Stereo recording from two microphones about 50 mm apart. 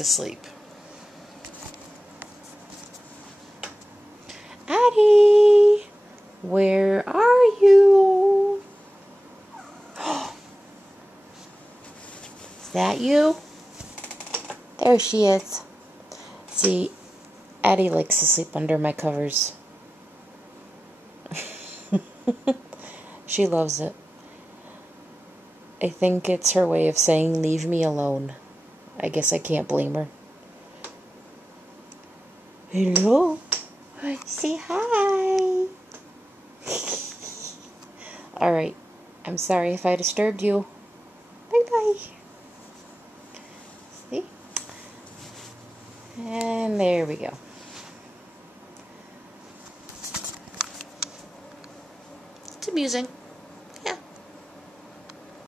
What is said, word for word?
asleep. Addie, where are you? Is that you? There she is. See, Addie likes to sleep under my covers. She loves it. I think it's her way of saying, leave me alone. I guess I can't blame her. Hello. Say hi. Alright. I'm sorry if I disturbed you. Bye-bye. See? And there we go. It's amusing.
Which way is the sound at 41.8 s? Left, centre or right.
Right.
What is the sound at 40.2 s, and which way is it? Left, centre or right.
Speech, right.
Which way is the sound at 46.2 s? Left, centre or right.
Centre.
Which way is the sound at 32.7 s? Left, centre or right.
Right.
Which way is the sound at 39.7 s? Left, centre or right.
Right.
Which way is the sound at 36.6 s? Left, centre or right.
Centre.